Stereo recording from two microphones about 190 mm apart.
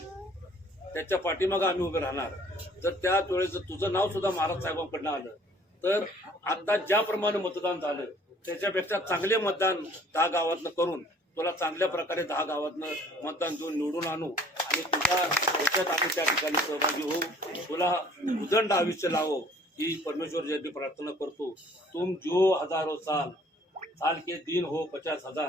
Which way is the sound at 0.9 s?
10° left (ahead or behind).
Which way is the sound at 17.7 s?
15° left (ahead or behind).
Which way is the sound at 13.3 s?
10° left (ahead or behind).